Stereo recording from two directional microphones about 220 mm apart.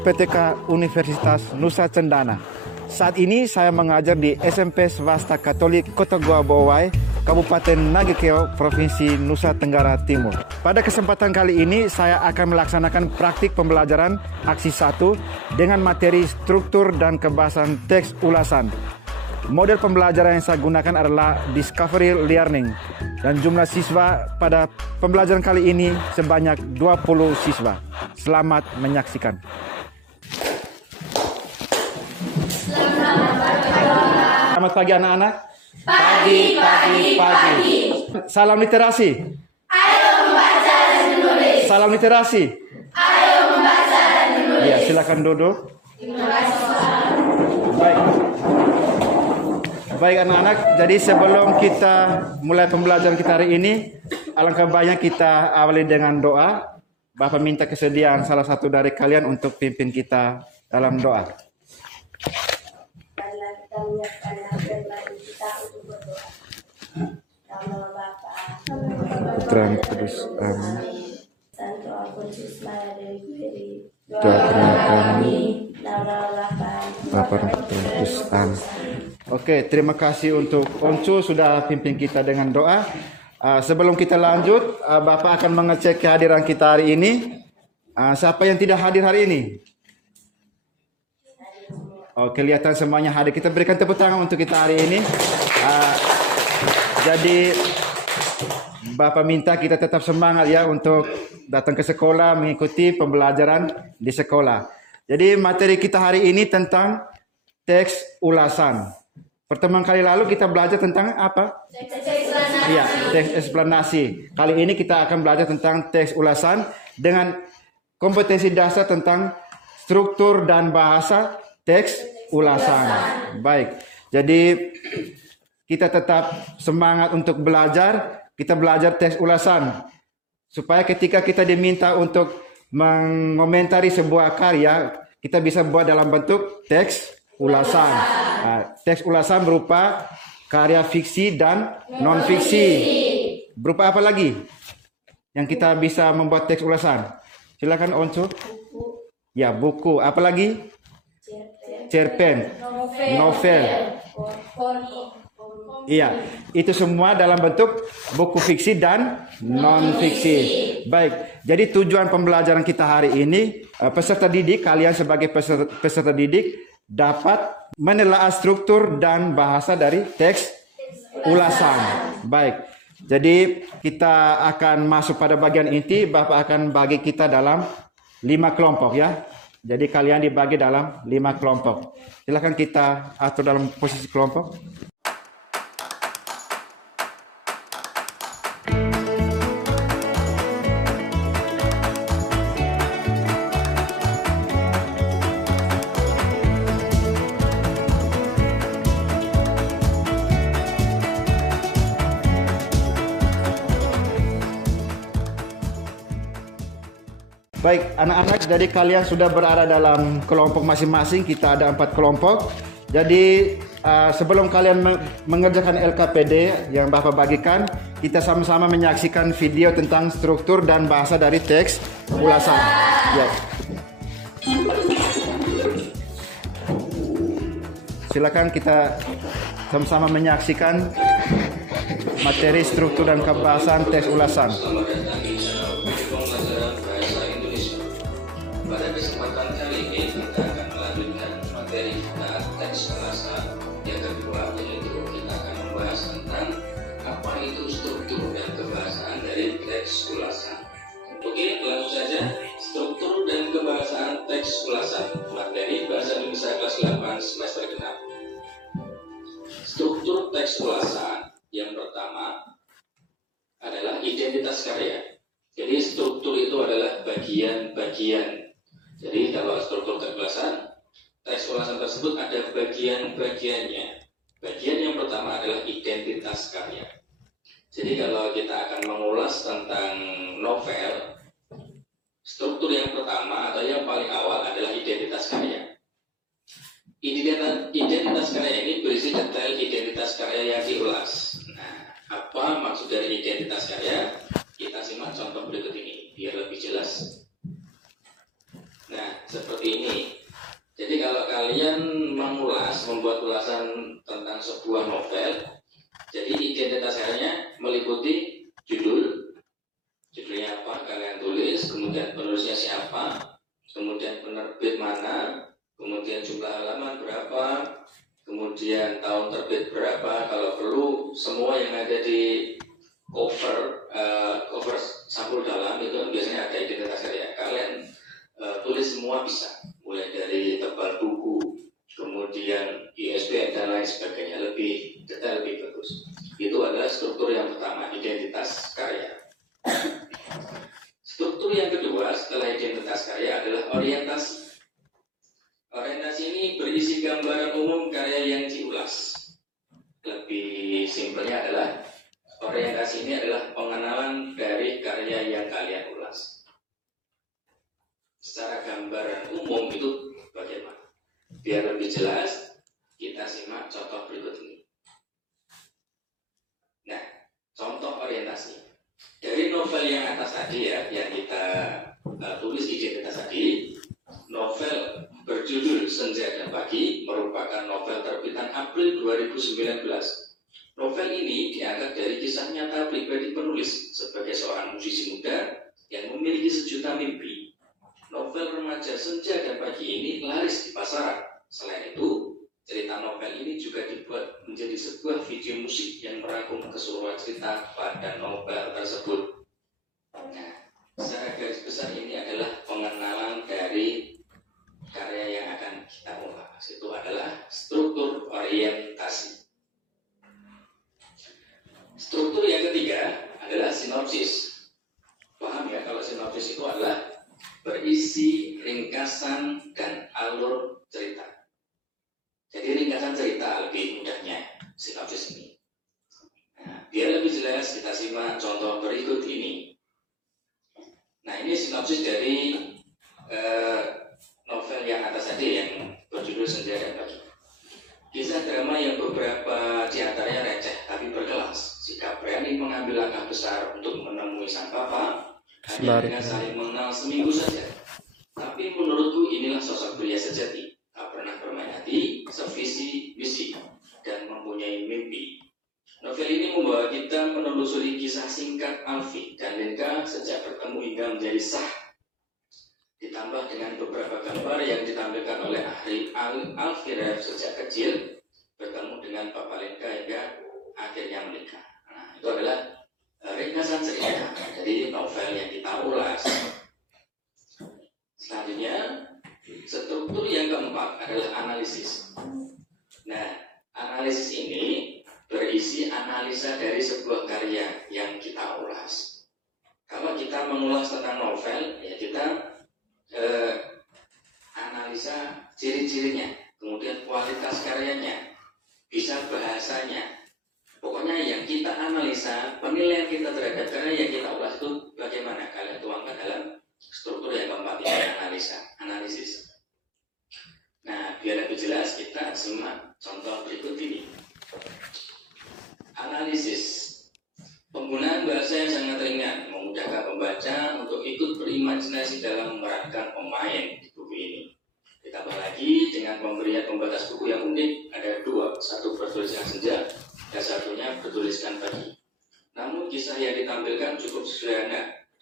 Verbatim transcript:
P T K Universitas Nusa Cendana. Saat ini saya mengajar di S M P Swasta Katolik Kota Gua Bowai, Kabupaten Nagekeo, Provinsi Nusa Tenggara Timur. Pada kesempatan kali ini saya akan melaksanakan praktik pembelajaran aksi satu dengan materi struktur dan kebahasan teks ulasan. Model pembelajaran yang saya gunakan adalah Discovery Learning dan jumlah siswa pada pembelajaran kali ini sebanyak dua puluh siswa. Selamat menyaksikan. Selamat pagi anak-anak. Pagi, pagi, pagi. Salam literasi. Ayo membaca dan menulis. Salam literasi. Ayo membaca dan menulis. Ya, silakan duduk. Terima kasih. Baik. Baik anak-anak, jadi sebelum kita mulai pembelajaran kita hari ini, alangkah baiknya kita awali dengan doa. Bapak minta kesediaan salah satu dari kalian untuk pimpin kita dalam doa. Karena kita menyiapkan firman kita untuk berdoa. Nama Bapa, Tuhan Kudus, Amin. Santo Alfonsus Maria Dewi Peri, doakan kami, nama Bapa, Tuhan Kudus, Amin. Oke, terima kasih untuk Oncu sudah pimpin kita dengan doa. Uh, sebelum kita lanjut, uh, Bapak akan mengecek kehadiran kita hari ini. Uh, siapa yang tidak hadir hari ini? Oh, kelihatan semuanya hadir. Kita berikan tepuk tangan untuk kita hari ini. Uh, jadi, Bapak minta kita tetap semangat ya untuk datang ke sekolah, mengikuti pembelajaran di sekolah. Jadi, materi kita hari ini tentang teks ulasan. Pertemuan kali lalu kita belajar tentang apa? Teks eksplanasi. Iya, teks eksplanasi. Kali ini kita akan belajar tentang teks ulasan dengan kompetensi dasar tentang struktur dan bahasa teks ulasan. Baik. Jadi kita tetap semangat untuk belajar. Kita belajar teks ulasan supaya ketika kita diminta untuk mengomentari sebuah karya, kita bisa buat dalam bentuk teks ulasan. Nah, teks ulasan berupa karya fiksi dan non-fiksi. Berupa apa lagi yang kita bisa membuat teks ulasan? Silakan Oncu. Ya, buku. Apa lagi? Cerpen. Novel. Novel. Iya, itu semua dalam bentuk buku fiksi dan non-fiksi. Baik, jadi tujuan pembelajaran kita hari ini, peserta didik, kalian sebagai peserta, peserta didik dapat menelaah struktur dan bahasa dari teks ulasan. Baik, jadi kita akan masuk pada bagian inti. Bapak akan bagi kita dalam lima kelompok ya. Jadi kalian dibagi dalam lima kelompok. Silakan kita atur dalam posisi kelompok. Baik, anak-anak, jadi kalian sudah berada dalam kelompok masing-masing. Kita ada empat kelompok. Jadi uh, sebelum kalian me mengerjakan L K P D yang Bapak bagikan, kita sama-sama menyaksikan video tentang struktur dan bahasa dari teks ulasan. Ya. Silakan kita sama-sama menyaksikan materi struktur dan kebahasan teks ulasan. Pada kesempatan kali ini kita akan melanjutkan materi kita teks ulasan yang kedua, yaitu kita akan membahas tentang apa itu struktur dan kebahasaan dari teks ulasan. Oke, langsung saja. Struktur dan kebahasaan teks ulasan, materi bahasa Indonesia kelas delapan semester genap. Struktur teks ulasan yang pertama adalah identitas karya. Jadi struktur itu adalah bagian-bagian. Jadi kalau struktur teks ulasan, teks ulasan tersebut ada bagian-bagiannya. Bagian yang pertama adalah identitas karya. Jadi kalau kita akan mengulas tentang novel, struktur yang pertama atau yang paling awal adalah identitas karya. Identitas, identitas karya ini berisi detail identitas karya yang diulas. Nah, apa maksud dari identitas karya? Kita simak contoh berikut ini biar lebih jelas. Nah, seperti ini. Jadi kalau kalian mengulas, membuat ulasan tentang sebuah novel, jadi identitas karyanya meliputi judul, judulnya apa kalian tulis, kemudian penulisnya siapa, kemudian penerbit mana, kemudian jumlah halaman berapa, kemudian tahun terbit berapa, kalau perlu semua yang ada di cover uh, cover sampul dalam itu biasanya ada identitas karya. Kalian uh, tulis semua bisa, mulai dari tebal buku, kemudian I S B N dan lain sebagainya, lebih detail, lebih bagus. Itu adalah struktur yang pertama, identitas karya. Struktur yang kedua setelah identitas karya adalah orientasi. Orientasi ini berisi gambaran umum karya yang diulas. Lebih simpelnya adalah orientasi ini adalah pengenalan dari karya yang kalian ulas. Secara gambaran umum itu bagaimana? Biar lebih jelas, kita simak contoh berikut ini. Nah, contoh orientasi dari novel yang atas tadi ya, yang kita uh, tulis identitas tadi. Novel berjudul Senja dan Pagi merupakan novel terbitan April dua ribu sembilan belas. Novel ini diangkat dari kisah nyata pribadi penulis sebagai seorang musisi muda yang memiliki sejuta mimpi. Novel remaja Senja dan Pagi ini laris di pasaran. Selain itu, cerita novel ini juga dibuat menjadi sebuah video musik yang merangkum keseluruhan cerita pada novel tersebut. Nah, secara garis besar ini adalah pengenalan dari karya yang akan kita ulas. Itu adalah struktur orientasi. Struktur yang ketiga adalah sinopsis. Paham ya kalau sinopsis itu adalah berisi ringkasan dan alur cerita. Jadi ringkasan cerita lebih mudahnya sinopsis ini. Nah, biar lebih jelas kita simak contoh berikut ini. Nah, ini sinopsis dari uh, novel yang atas tadi yang berjudul Senja dan Pagi. Kisah drama yang beberapa diantaranya receh tapi berkelas. Sikap berani mengambil langkah besar untuk menemui sang papa hanya dengan saling mengenal seminggu saja. Tapi menurutku inilah sosok pria sejati, tak pernah bermain hati, sevisi misi, dan mempunyai mimpi. Novel ini membawa kita menelusuri kisah singkat Alfi dan Lenka sejak bertemu hingga menjadi sah. Ditambah dengan beberapa gambar yang ditampilkan oleh Ahri Alfiref sejak kecil bertemu dengan Papa Lenka hingga akhirnya menikah. Nah, itu adalah ringkasan cerita dari novel yang kita ulas. Selanjutnya, struktur yang keempat adalah analisis. Nah, analisis ini berisi analisa dari sebuah karya yang kita ulas. Kalau kita mengulas tentang novel, ya kita eh, analisa ciri-cirinya, kemudian kualitas karyanya, bisa bahasanya. Pokoknya yang kita analisa, penilaian kita terhadap karya yang kita ulas itu bagaimana kalian tuangkan dalam struktur yang keempat ini, analisa, analisis. Nah, biar lebih jelas kita simak contoh berikut ini. Analisis. Penggunaan bahasa yang sangat ringan memudahkan pembaca untuk ikut berimajinasi dalam memerankan pemain di buku ini. Ditambah lagi dengan pemberian pembatas buku yang unik, ada dua, satu bertuliskan senja dan satunya bertuliskan pagi. Namun kisah yang ditampilkan cukup sederhana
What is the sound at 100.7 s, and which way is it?
A man's voice, 55° right (ahead or behind).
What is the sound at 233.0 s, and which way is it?
Speech, 30° right (ahead or behind).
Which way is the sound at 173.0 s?
30° right (ahead or behind).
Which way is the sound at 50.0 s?
30° right (ahead or behind).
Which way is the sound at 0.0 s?
35° right (ahead or behind).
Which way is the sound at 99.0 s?
30° right (ahead or behind).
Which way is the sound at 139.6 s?
35° right (ahead or behind).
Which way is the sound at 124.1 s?
30° right (ahead or behind).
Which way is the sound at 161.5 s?
35° right (ahead or behind).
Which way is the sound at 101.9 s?
35° right (ahead or behind).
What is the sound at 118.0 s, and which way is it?
A man's voice, 25° right (ahead or behind).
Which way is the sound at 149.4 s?
35° right (ahead or behind).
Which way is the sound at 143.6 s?
30° right (ahead or behind).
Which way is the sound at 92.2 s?
35° right (ahead or behind).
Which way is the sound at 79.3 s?
30° right (ahead or behind).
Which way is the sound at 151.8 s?
30° right (ahead or behind).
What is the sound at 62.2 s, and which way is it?
Crunch, 45° left (ahead or behind).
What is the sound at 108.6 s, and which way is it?
Speech, 35° right (ahead or behind).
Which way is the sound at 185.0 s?
Centre (ahead or behind).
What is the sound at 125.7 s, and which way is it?
A man's voice, 30° right (ahead or behind).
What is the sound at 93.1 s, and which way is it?
Speech, 30° right (ahead or behind).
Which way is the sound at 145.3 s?
30° right (ahead or behind).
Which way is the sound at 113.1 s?
35° right (ahead or behind).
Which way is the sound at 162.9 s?
35° right (ahead or behind).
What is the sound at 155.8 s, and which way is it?
A man's voice, 35° right (ahead or behind).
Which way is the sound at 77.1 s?
35° right (ahead or behind).